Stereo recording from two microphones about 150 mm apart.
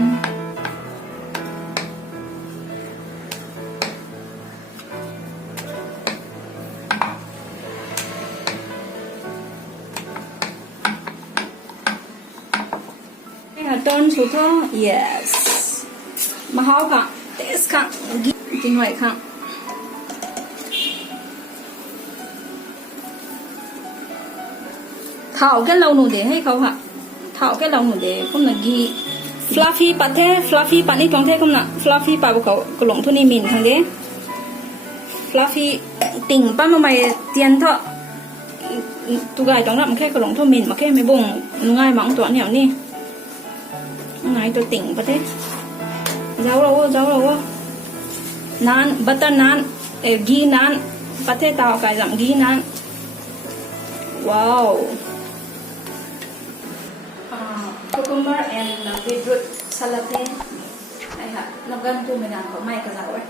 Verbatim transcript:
turn thủ thong yes mà hao khang test khang kinh hoài khang thảo cái lâu nụ để hay không hả thảo cái lâu nụ để không là ghi fluffy bát thế fluffy bát này trong thế không nè fluffy bát của cậu của lồng thu ni mình thằng đấy fluffy tỉnh ba mà mày tiền thọ tụi gái trong rậm cái của lồng thu mình mà cái mấy bông ngay mỏng toán nhở nè ngay tôi tỉnh bát thế giấu đâu giấu đâu naan butter naan ghee naan bát thế tao cái dặm ghee naan wow cucumber and beetroot salad I have not going to make a mai ka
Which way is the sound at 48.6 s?
35° right (ahead or behind).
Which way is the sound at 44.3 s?
40° right (ahead or behind).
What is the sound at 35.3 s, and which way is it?
Speech, 60° right (ahead or behind).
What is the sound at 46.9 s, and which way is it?
A woman's voice, 50° right (ahead or behind).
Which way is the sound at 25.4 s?
25° right (ahead or behind).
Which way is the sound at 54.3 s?
45° right (ahead or behind).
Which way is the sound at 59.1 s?
Centre (ahead or behind).